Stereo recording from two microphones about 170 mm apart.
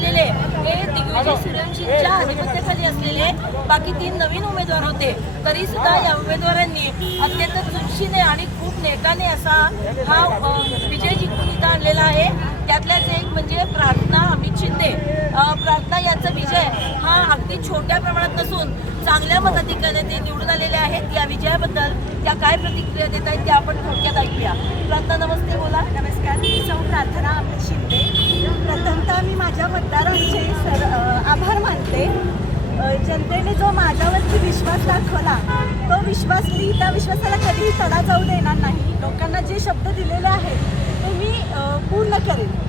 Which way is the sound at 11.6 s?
20° right (ahead or behind).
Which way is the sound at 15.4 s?
20° right (ahead or behind).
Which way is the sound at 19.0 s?
15° right (ahead or behind).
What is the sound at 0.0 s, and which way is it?
Vehicle, 20° right (ahead or behind).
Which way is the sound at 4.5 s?
20° right (ahead or behind).